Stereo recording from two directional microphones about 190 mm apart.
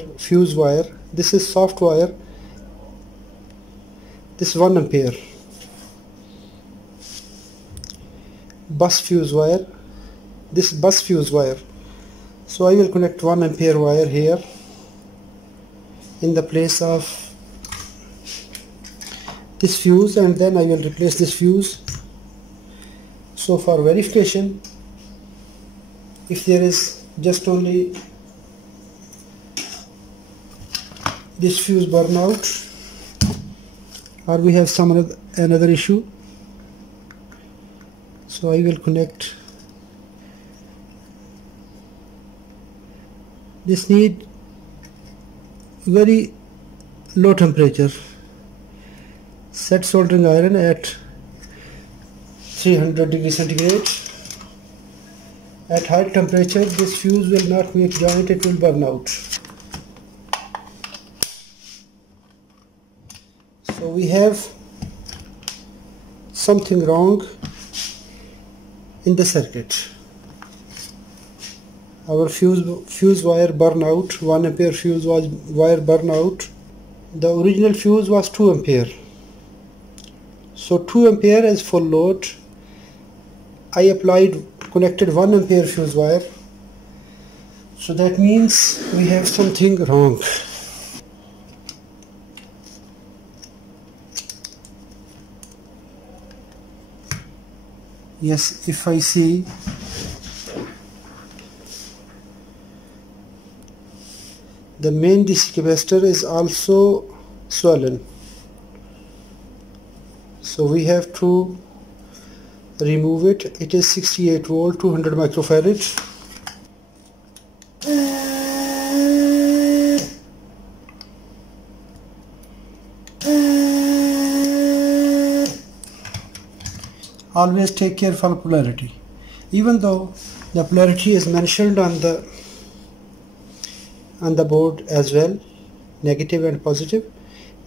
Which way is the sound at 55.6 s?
50° right (ahead or behind).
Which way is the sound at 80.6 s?
5° right (ahead or behind).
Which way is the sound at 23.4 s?
30° right (ahead or behind).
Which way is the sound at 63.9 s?
30° right (ahead or behind).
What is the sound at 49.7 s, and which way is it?
Speech, 45° right (ahead or behind).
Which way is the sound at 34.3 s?
40° right (ahead or behind).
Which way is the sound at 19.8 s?
25° right (ahead or behind).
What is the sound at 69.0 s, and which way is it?
Speech, 35° right (ahead or behind).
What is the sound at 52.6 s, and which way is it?
Speech, 25° right (ahead or behind).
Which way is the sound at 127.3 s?
30° right (ahead or behind).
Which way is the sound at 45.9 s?
40° right (ahead or behind).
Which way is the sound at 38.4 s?
40° right (ahead or behind).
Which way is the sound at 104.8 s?
Centre (ahead or behind).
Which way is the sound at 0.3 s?
Centre (ahead or behind).